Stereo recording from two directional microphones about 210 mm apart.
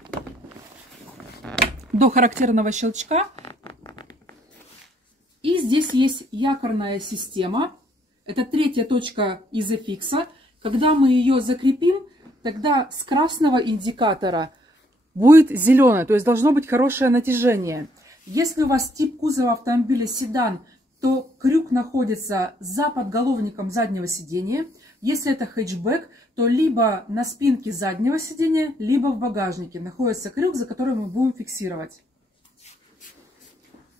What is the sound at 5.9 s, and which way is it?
Speech, 20° right (ahead or behind).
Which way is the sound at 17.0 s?
10° right (ahead or behind).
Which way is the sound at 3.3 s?
25° left (ahead or behind).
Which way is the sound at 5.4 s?
25° right (ahead or behind).